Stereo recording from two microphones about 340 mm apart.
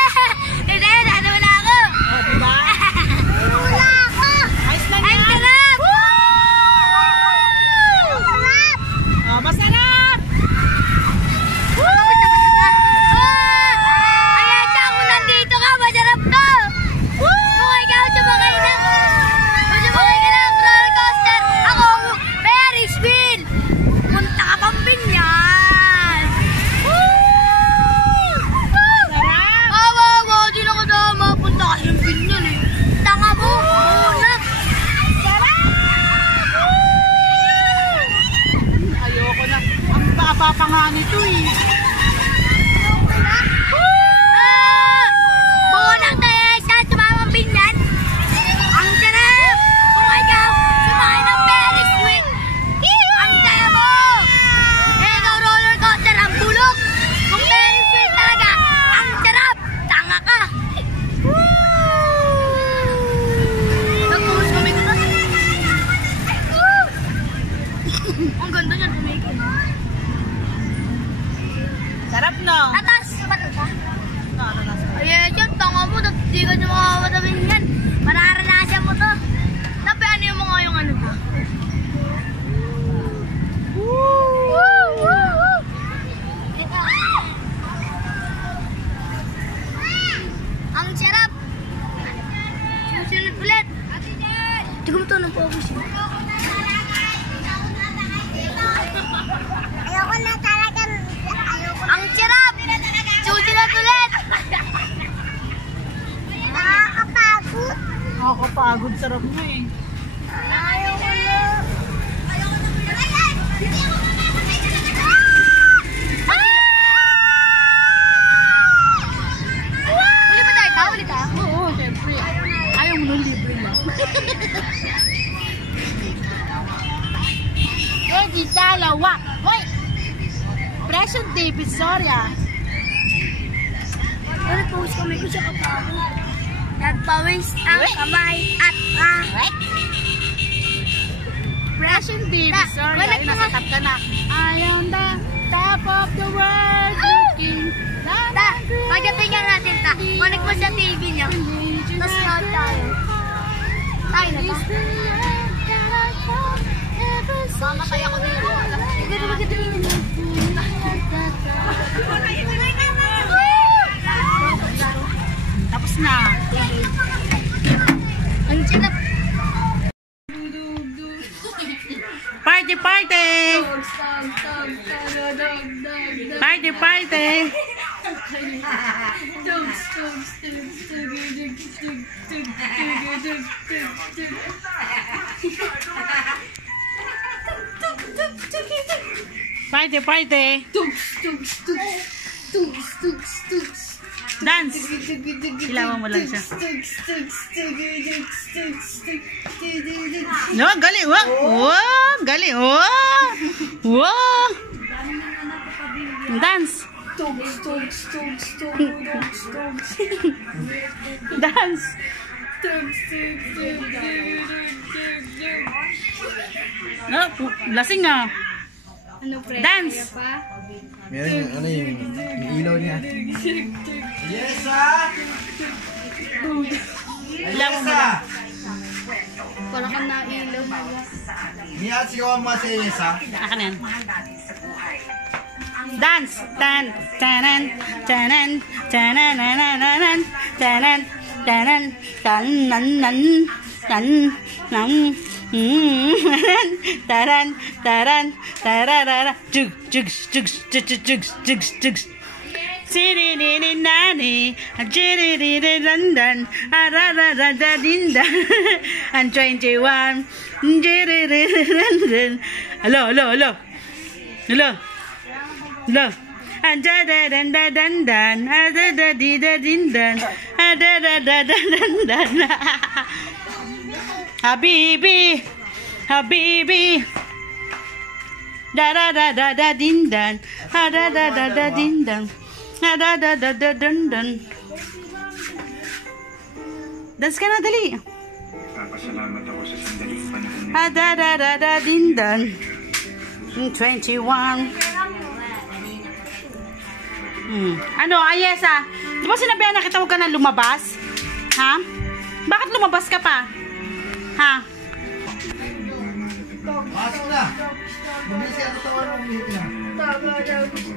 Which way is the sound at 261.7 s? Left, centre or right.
Centre.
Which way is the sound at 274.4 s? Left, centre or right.
Centre.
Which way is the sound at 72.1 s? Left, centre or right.
Centre.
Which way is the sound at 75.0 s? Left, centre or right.
Centre.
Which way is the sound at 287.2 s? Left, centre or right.
Centre.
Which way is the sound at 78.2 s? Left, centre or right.
Centre.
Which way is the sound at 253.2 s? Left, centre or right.
Centre.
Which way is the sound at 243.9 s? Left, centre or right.
Centre.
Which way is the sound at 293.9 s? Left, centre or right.
Centre.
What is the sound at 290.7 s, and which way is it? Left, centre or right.
Speech, centre.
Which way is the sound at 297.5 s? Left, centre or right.
Centre.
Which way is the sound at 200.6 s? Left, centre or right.
Centre.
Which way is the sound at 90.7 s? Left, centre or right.
Centre.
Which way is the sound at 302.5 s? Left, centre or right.
Centre.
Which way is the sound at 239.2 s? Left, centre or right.
Centre.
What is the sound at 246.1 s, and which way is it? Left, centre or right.
Music, centre.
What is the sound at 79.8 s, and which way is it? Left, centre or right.
Vehicle, centre.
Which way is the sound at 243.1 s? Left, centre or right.
Left.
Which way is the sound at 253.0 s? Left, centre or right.
Left.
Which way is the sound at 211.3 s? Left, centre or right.
Centre.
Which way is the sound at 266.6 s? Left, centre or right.
Centre.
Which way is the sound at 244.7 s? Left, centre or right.
Centre.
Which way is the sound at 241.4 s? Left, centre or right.
Centre.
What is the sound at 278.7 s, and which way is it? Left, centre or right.
Speech, centre.